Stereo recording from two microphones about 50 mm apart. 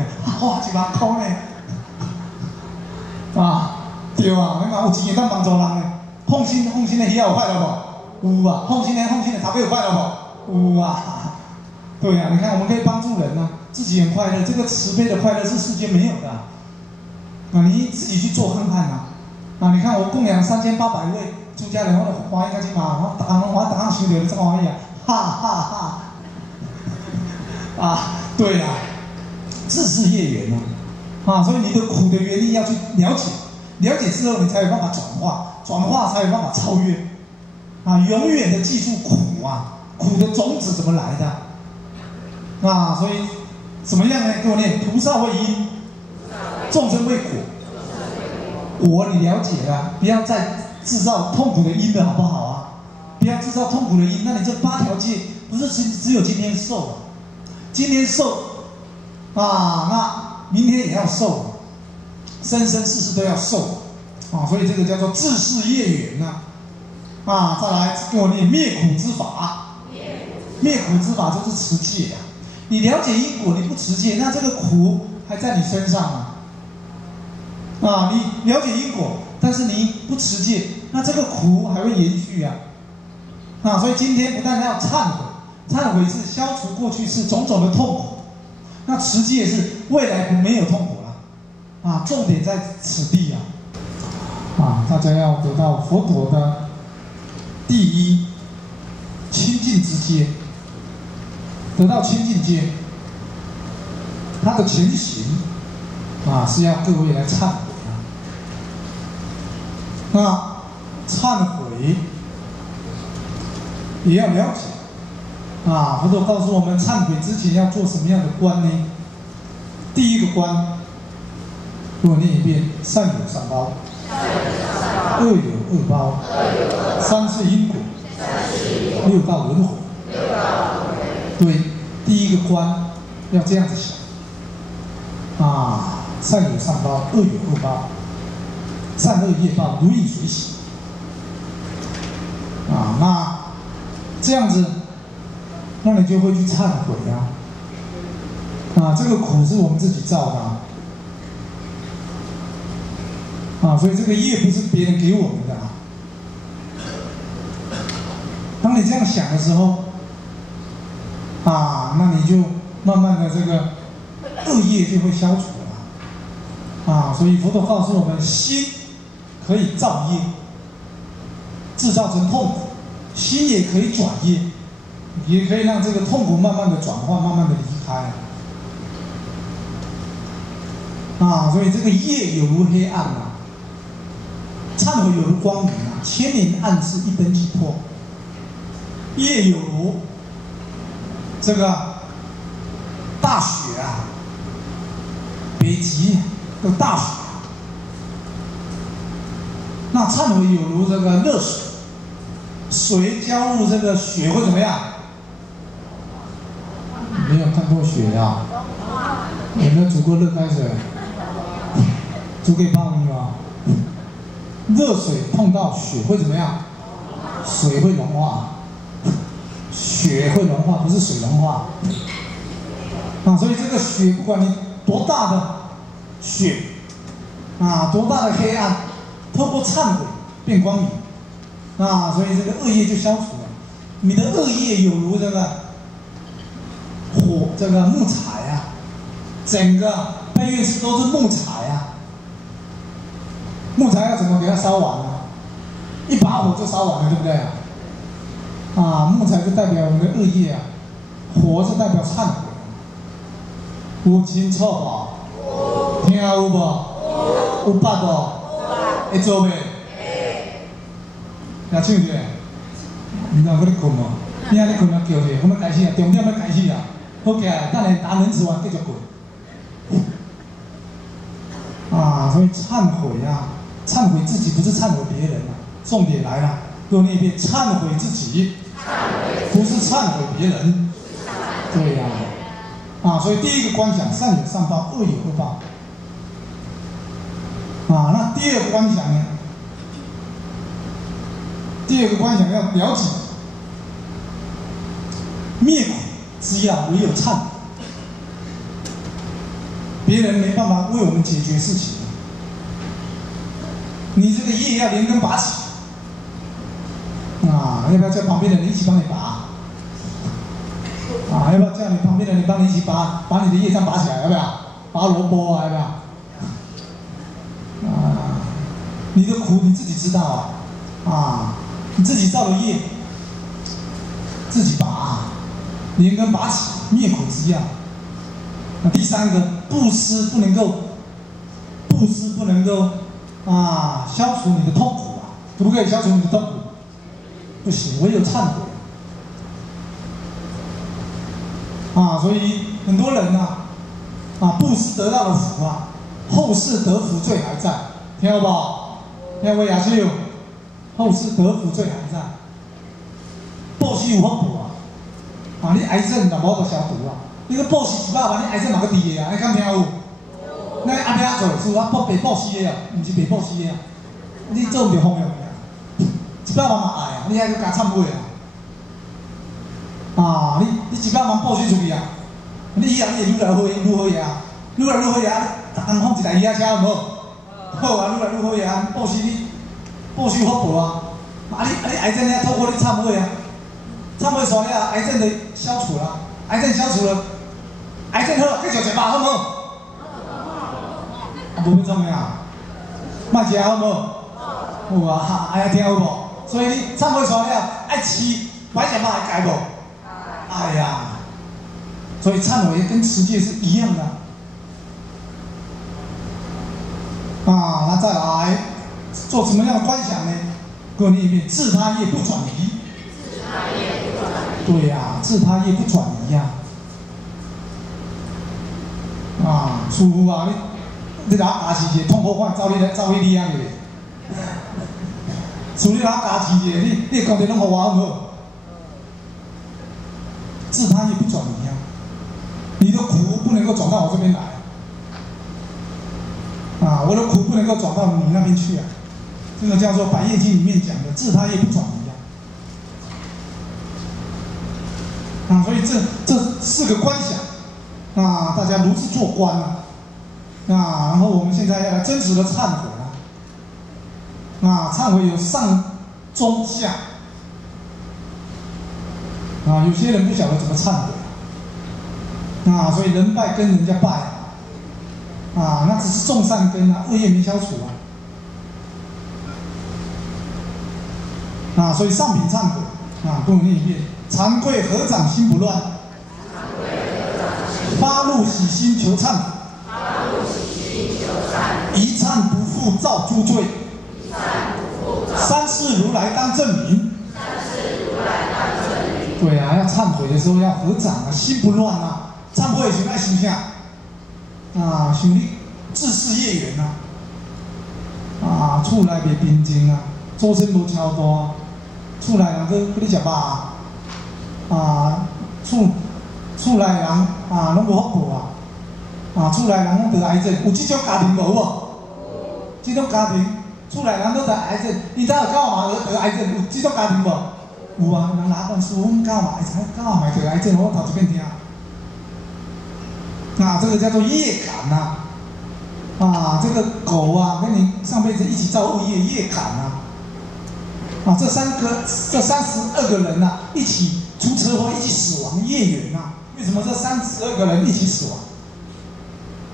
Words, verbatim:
哇，一万块呢！啊，对啊，你嘛有钱当帮助人呢。放心，放心的鱼有快乐不？有啊，放心的，放心的茶杯有快乐不？有啊。对啊，你看我们可以帮助人啊，自己很快乐，这个慈悲的快乐是世间没有的啊。啊，你自己去做看看啊。啊，你看我供养三千八百位出家人，我就欢喜到即嘛，我逐项我逐项想到就真欢喜啊，哈哈哈。啊，对呀、啊，自是业缘啊，啊，所以你的苦的原因要去了解，了解之后你才有办法转化，转化才有办法超越，啊，永远的记住苦啊，苦的种子怎么来的，啊，所以怎么样呢？给我念，菩萨为因，众生为果。我你了解了，不要再制造痛苦的因了，好不好啊？不要制造痛苦的因，那你这八条戒不是只只有今天受了。今天受啊，那明天也要受，生生世世都要受啊，所以这个叫做自是业缘呐啊。再来跟我念灭苦之法，灭苦之法就是持戒呀、啊。你了解因果，你不持戒，那这个苦还在你身上啊。啊，你了解因果，但是你不持戒，那这个苦还会延续啊。啊，所以今天不但要忏悔。忏悔是消除过去是种种的痛苦，那持戒是未来没有痛苦了，啊，重点在此地啊，啊，大家要得到佛陀的第一清净之戒，得到清净戒，它的前行啊是要各位来忏悔啊，那忏悔也要了解。啊，佛陀告诉我们，忏悔之前要做什么样的观呢？第一个观，给我念一遍：善有善报，恶有恶报，三是因果，六道轮回。对，第一个观要这样子想。啊，善有善报，恶有恶报，善恶业报如影随形。啊，那这样子。那你就会去忏悔啊！啊，这个苦是我们自己造的啊！啊，所以这个业不是别人给我们的啊！当你这样想的时候，啊，那你就慢慢的这个恶业就会消除了啊！所以佛陀告诉我们，心可以造业，制造成痛苦，心也可以转业。也可以让这个痛苦慢慢的转化，慢慢的离开。啊，所以这个业有如黑暗啊，忏悔有如光明啊，千年暗示一灯即破。业有如这个大雪啊，北极的大雪。那忏悔有如这个热水，水浇入这个雪会怎么样？没有看过雪啊？有没有煮过热开水？煮给泡米吗？热水碰到雪会怎么样？水会融化，雪会融化，不是水融化。啊，所以这个雪不管你多大的雪，啊，多大的黑暗，透过忏悔变光明。啊，所以这个恶业就消除了。你的恶业有如这个。火这个木材啊，整个配乐室都是木材啊。木材要怎么给它烧完呢？一把火就烧完了，对不对啊？啊，木材就代表我们的恶业啊，火是代表忏悔。有清楚无？听有无？有捌无？会做袂？也唱一下。你哪要你困无？你安尼困啊叫者，我们开始啊，重点要开始啊。好起来，等下打门吃完继续滚。 啊，所以忏悔啊，忏悔自己不是忏悔别人啊。重点来了，各位念一遍：忏悔自己，不是忏悔别人。对呀、啊，啊，所以第一个观想，善有善报，恶有恶报。啊，那第二个观想呢？第二个观想要了解，灭苦之药唯有忏。别人没办法为我们解决事情，你这个业要连根拔起。啊，要不要叫旁边的人一起帮你拔？啊，要不要叫你旁边的人帮你一起拔，把你的业障拔起来？要不要？拔萝卜啊？要不要？啊，你的苦你自己知道啊，啊，你自己造的业，自己拔，连根拔起，灭苦之药。那第三个，布施不能够，布施不能够啊，消除你的痛苦啊，可不可以消除你的痛苦？不行，唯有忏悔。啊，所以很多人啊，啊，布施得到了福啊，后世得福罪还在，听到不？听位也是有，后世得福罪还在，报喜有福报啊！啊，你癌症若无就消毒啊！你个报喜一百万，你癌症嘛个治的啊！你敢听有？那阿伯做是啊，报白报喜的啊，唔是白报喜的啊！你做唔着方向的啊！一百万嘛爱啊，你还佫加忏悔啊！啊，你你一百万报喜出去啊！你以后你会愈来愈好，愈好呀，愈来愈好呀！逐工放一台野车有无？好啊，愈来愈好呀！报喜你报喜福报啊！啊你啊你癌症呢，透过你忏悔啊，忏悔煞了，癌症就消除了，癌症消除了，癌症好，继续食饱好无？啊，无要创啥？莫食好无？有啊，爱听有无？所以你忏悔煞了，爱吃白食饱会改无？哎呀，所以忏悔跟持戒是一样的。啊，那再来做什么样的观想呢？各位念一遍：自他业不转移。自他业不转移。对呀、啊，自他业不转移呀、啊。啊，师父啊，你你若家己一个痛苦款，走你来走去你啊个。厝里若家己一个，你你功德拢互我好无？自他业不转移啊！你的苦不能够转到我这边来。啊，我的苦不能够转到你那边去啊！这个叫做《百业经》里面讲的“自他业不转移”啊。啊，所以这这四个观想，啊，大家如是做观啊。啊，然后我们现在要来真实的忏悔啊。啊，忏悔有上、中、下。啊，有些人不晓得怎么忏悔啊，所以人拜跟人家拜。啊，那只是种善根啊，恶业没消除啊。啊，所以上品忏悔啊，跟我念一遍：惭愧合掌心不乱，发怒喜心求忏，一忏不复造诸罪，三世如来当证明。对啊，要忏悔的时候要合掌啊，心不乱啊，忏悔时爱想啥？啊，想你自视业缘啊，啊，厝内袂平静啊，做生无超多啊，厝内人去去你食肉啊，啊，厝厝内人啊拢无福报啊，啊，厝内人拢得癌症，有这种家庭无无？这种家庭，厝内人都得癌症，你知道狗嘛得癌症，有这种家庭无？有啊，人拿本书，阮狗嘛会知，狗嘛得癌症，我头一遍听。啊，这个叫做业感呐、啊，啊，这个狗啊，跟你上辈子一起造恶业，业感啊，啊，这三个，这三十二个人呐、啊，一起出车祸，一起死亡，业缘呐、啊。为什么这三十二个人一起死亡？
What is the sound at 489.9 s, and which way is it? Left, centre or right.
Speech, right.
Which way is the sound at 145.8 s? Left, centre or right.
Right.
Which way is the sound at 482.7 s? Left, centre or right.
Right.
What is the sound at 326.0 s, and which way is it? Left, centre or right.
A man's voice, right.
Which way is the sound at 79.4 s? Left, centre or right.
Right.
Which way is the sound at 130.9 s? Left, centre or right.
Centre.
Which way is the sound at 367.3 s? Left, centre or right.
Right.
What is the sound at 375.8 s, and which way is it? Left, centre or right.
A man's voice, right.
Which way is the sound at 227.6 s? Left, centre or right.
Right.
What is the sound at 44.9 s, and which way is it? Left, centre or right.
A man's voice, right.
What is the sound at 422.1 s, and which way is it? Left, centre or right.
A woman's voice, right.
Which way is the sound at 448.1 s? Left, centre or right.
Right.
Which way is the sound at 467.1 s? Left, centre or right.
Right.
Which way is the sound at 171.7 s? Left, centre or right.
Right.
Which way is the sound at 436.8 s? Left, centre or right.
Right.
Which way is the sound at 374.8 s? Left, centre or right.
Right.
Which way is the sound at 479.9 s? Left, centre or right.
Left.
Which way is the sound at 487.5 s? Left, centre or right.
Centre.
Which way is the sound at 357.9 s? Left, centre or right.
Centre.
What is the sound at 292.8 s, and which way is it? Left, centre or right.
Speech, centre.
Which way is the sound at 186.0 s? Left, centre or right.
Right.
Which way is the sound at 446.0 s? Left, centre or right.
Centre.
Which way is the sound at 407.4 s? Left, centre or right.
Right.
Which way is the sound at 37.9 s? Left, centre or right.
Right.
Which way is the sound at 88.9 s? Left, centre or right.
Right.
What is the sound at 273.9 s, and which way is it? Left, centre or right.
A woman's voice, right.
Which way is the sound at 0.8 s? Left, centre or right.
Centre.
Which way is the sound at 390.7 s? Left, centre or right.
Centre.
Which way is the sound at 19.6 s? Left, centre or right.
Right.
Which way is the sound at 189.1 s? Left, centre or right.
Right.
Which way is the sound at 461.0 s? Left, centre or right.
Centre.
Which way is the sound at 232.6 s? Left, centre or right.
Right.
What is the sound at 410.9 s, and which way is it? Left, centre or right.
A woman's voice, right.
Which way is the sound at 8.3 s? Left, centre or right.
Right.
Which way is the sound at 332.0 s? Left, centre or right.
Right.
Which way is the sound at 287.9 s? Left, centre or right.
Right.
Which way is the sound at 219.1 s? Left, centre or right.
Right.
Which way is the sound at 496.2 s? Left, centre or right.
Right.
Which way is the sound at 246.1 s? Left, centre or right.
Right.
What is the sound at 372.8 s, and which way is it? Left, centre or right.
A man's voice, right.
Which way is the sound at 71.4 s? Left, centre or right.
Right.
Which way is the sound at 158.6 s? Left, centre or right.
Right.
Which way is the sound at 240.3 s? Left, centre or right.
Right.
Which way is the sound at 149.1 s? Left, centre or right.
Right.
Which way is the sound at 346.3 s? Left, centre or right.
Right.